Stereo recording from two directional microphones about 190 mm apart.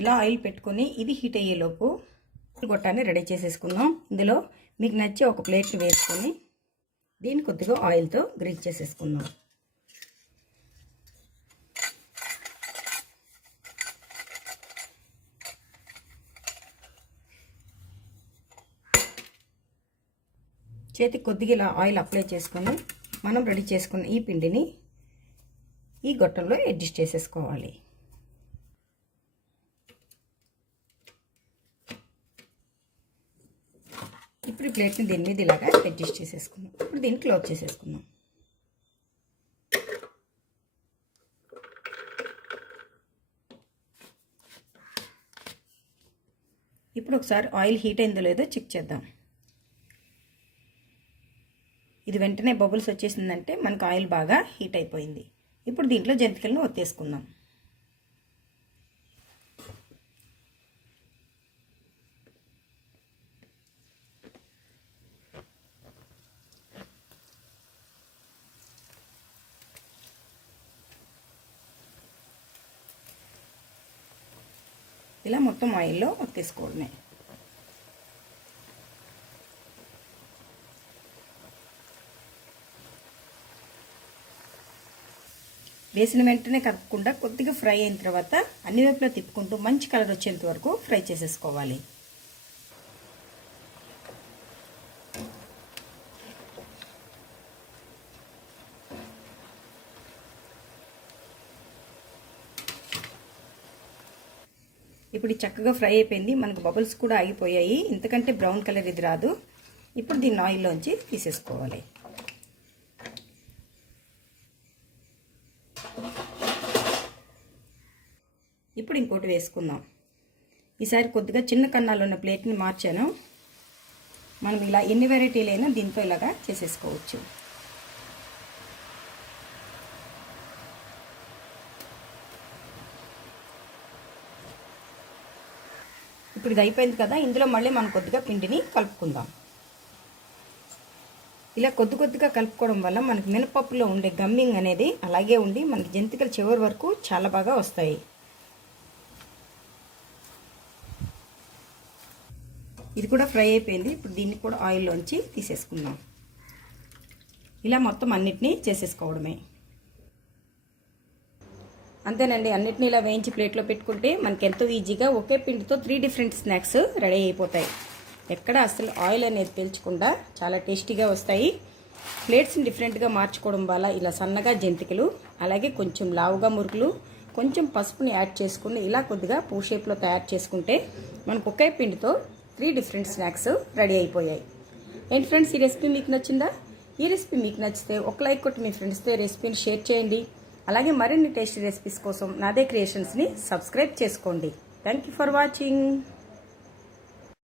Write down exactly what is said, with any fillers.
ఇలా ఆయిల్ పెట్టుకొని ఇది హీట్ అయ్యేలోపు గొట్టాన్ని రెడీ చేసేసుకుందాం. ఇందులో మీకు నచ్చే ఒక ప్లేట్ వేసుకొని దీన్ని కొద్దిగా ఆయిల్తో గ్రీస్ చేసేసుకుందాం. చేతికి కొద్దిగా ఇలా ఆయిల్ అప్లై చేసుకొని మనం రెడీ చేసుకున్న ఈ పిండిని ఈ గొట్టంలో అడ్జస్ట్ చేసేసుకోవాలి. ఇప్పుడు ఈ ప్లేట్ని దీని మీద ఇలాగా అడ్జస్ట్ చేసేసుకుందాం. ఇప్పుడు దీన్ని క్లోజ్ చేసేసుకుందాం. ఇప్పుడు ఒకసారి ఆయిల్ హీట్ అయిందో లేదో చెక్ చేద్దాం. ఇది వెంటనే బబుల్స్ వచ్చేసిందంటే మనకు ఆయిల్ బాగా హీట్ అయిపోయింది. ఇప్పుడు దీంట్లో జంతికలను ఒత్తేసుకుందాం. ఇలా మొత్తం ఆయిల్లో ఒత్తేసుకోవడమే. వేసిన వెంటనే కదపకుండా కొద్దిగా ఫ్రై అయిన తర్వాత అన్ని వైపులా తిప్పుకుంటూ మంచి కలర్ వచ్చేంత వరకు ఫ్రై చేసేసుకోవాలి. ఇప్పుడు చక్కగా ఫ్రై అయిపోయింది. మనకు బబుల్స్ కూడా ఆగిపోయాయి. ఇంతకంటే బ్రౌన్ కలర్ ఇది రాదు. ఇప్పుడు దీన్ని ఆయిల్లోంచి తీసేసుకోవాలి. ఇప్పుడు ఇంకోటి వేసుకుందాం. ఈసారి కొద్దిగా చిన్న కన్నాలు ఉన్న ప్లేట్ని మార్చాను. మనం ఇలా ఎన్ని వెరైటీలైనా దీంతో ఇలాగా చేసేసుకోవచ్చు. ఇప్పుడు ఇది అయిపోయింది కదా, ఇందులో మళ్ళీ మనం కొద్దిగా పిండిని కలుపుకుందాం. ఇలా కొద్ది కొద్దిగా కలుపుకోవడం వల్ల మనకి మినపప్పులో ఉండే గమ్మింగ్ అనేది అలాగే ఉండి మనకి జంతికలు చివరి వరకు చాలా బాగా వస్తాయి. ఇది కూడా ఫ్రై అయిపోయింది. ఇప్పుడు దీన్ని కూడా ఆయిల్లోంచి తీసేసుకుందాం. ఇలా మొత్తం అన్నిటినీ చేసేసుకోవడమే. అంతేనండి, అన్నిటినీ ఇలా వేయించి ప్లేట్లో పెట్టుకుంటే మనకి ఎంతో ఈజీగా ఒకే పిండితో త్రీ డిఫరెంట్ స్నాక్స్ రెడీ అయిపోతాయి. ఎక్కడ అసలు ఆయిల్ అనేది పీల్చకుండా చాలా టేస్టీగా వస్తాయి. ప్లేట్స్ని డిఫరెంట్గా మార్చుకోవడం వల్ల ఇలా సన్నగా జంతికలు, అలాగే కొంచెం లావుగా మురుకులు, కొంచెం పసుపుని యాడ్ చేసుకుని ఇలా కొద్దిగా పూ షేప్లో తయారు చేసుకుంటే మనకు ఒకే పిండితో త్రీ డిఫరెంట్ స్నాక్స్ రెడీ అయిపోయాయి. ఏంటి ఫ్రెండ్స్, ఈ రెసిపీ మీకు నచ్చిందా? ఈ రెసిపీ మీకు నచ్చితే ఒక లైక్ కొట్టి మీ ఫ్రెండ్స్తో రెసిపీని షేర్ చేయండి. అలాగే మరిన్ని టేస్టీ రెసిపీస్ కోసం నాదే క్రియేషన్స్ని సబ్స్క్రైబ్ చేసుకోండి. Thank you for watching.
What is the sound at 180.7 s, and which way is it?
A woman's voice, 35° right (ahead or behind).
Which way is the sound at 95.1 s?
Centre (ahead or behind).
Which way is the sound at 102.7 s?
Centre (ahead or behind).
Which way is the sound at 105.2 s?
50° right (ahead or behind).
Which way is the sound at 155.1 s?
Centre (ahead or behind).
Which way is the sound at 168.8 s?
Centre (ahead or behind).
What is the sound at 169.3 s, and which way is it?
A woman's voice, 25° right (ahead or behind).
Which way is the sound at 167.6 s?
Centre (ahead or behind).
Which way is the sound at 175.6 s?
30° right (ahead or behind).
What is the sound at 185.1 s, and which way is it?
A woman's voice, 30° right (ahead or behind).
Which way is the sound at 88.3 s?
Centre (ahead or behind).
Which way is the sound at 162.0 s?
15° right (ahead or behind).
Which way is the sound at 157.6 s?
40° right (ahead or behind).